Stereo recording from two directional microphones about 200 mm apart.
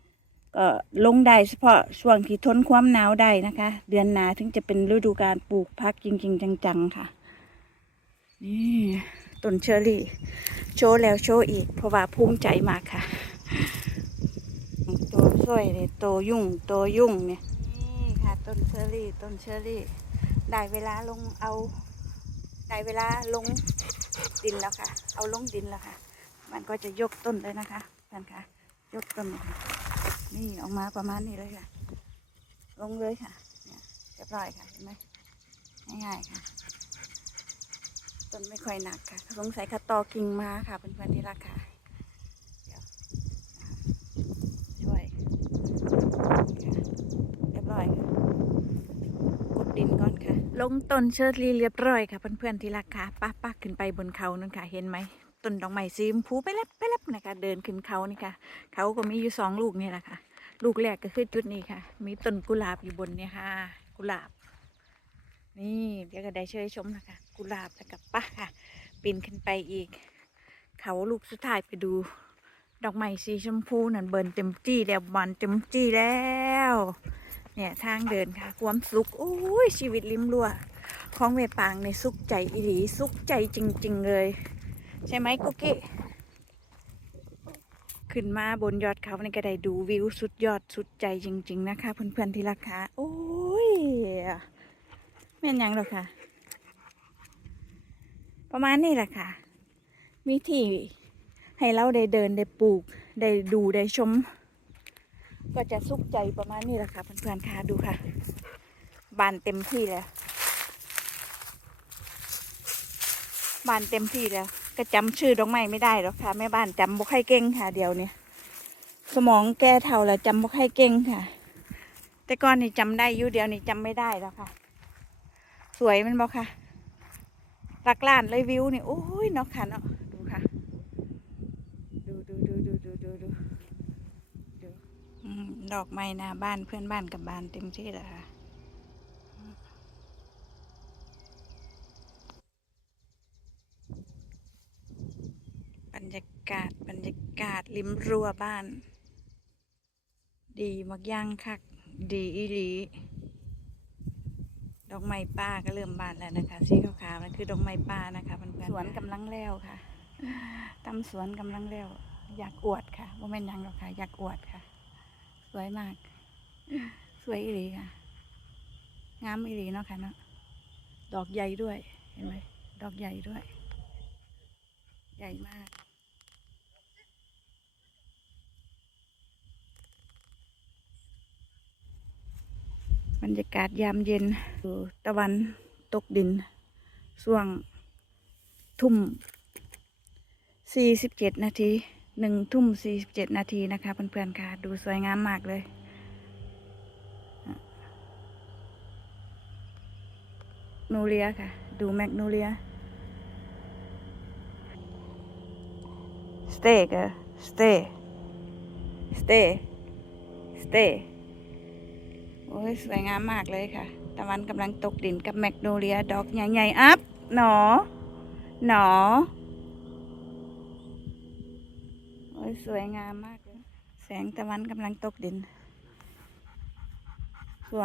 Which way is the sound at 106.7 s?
15° right (ahead or behind).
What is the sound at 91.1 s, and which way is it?
A woman's voice, centre (ahead or behind).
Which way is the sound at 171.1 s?
Centre (ahead or behind).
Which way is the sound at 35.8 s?
15° right (ahead or behind).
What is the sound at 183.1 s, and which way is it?
Speech, 5° right (ahead or behind).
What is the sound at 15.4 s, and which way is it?
Speech, 5° right (ahead or behind).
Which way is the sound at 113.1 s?
10° left (ahead or behind).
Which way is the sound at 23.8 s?
25° left (ahead or behind).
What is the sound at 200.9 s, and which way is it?
Speech, 5° right (ahead or behind).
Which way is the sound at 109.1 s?
10° right (ahead or behind).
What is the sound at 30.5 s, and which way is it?
Speech, 10° right (ahead or behind).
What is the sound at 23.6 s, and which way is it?
Speech, 50° left (ahead or behind).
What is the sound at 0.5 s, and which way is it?
Speech, 35° right (ahead or behind).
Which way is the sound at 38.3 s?
10° right (ahead or behind).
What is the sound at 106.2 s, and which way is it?
Speech, 30° right (ahead or behind).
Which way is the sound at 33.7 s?
10° right (ahead or behind).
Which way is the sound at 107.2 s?
5° right (ahead or behind).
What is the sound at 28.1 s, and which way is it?
Speech, 10° right (ahead or behind).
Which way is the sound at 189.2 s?
50° right (ahead or behind).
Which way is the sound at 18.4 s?
10° right (ahead or behind).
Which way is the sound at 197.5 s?
15° right (ahead or behind).